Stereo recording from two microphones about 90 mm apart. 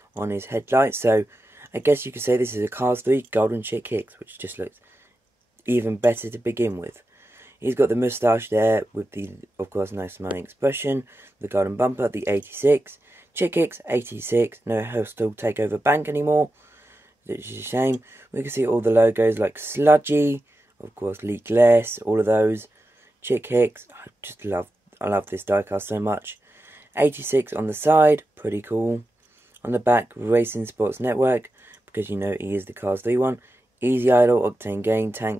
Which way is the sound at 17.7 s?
25° right (ahead or behind).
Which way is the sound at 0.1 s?
25° right (ahead or behind).